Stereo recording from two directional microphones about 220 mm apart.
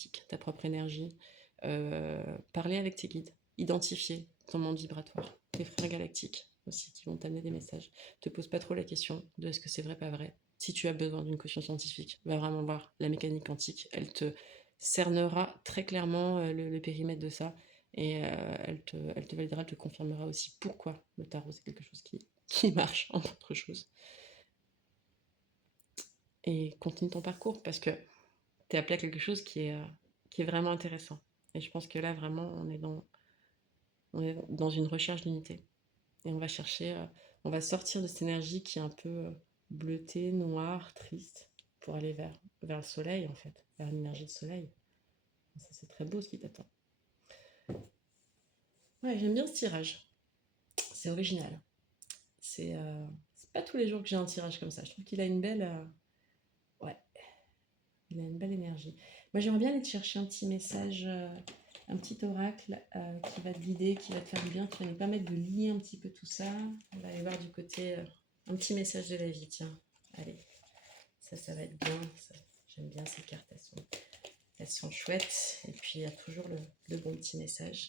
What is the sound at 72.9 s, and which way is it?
Speech, 30° right (ahead or behind).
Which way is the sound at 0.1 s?
30° right (ahead or behind).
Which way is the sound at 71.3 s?
40° right (ahead or behind).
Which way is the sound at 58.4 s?
35° right (ahead or behind).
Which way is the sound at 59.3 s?
40° right (ahead or behind).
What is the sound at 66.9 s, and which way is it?
Speech, 40° right (ahead or behind).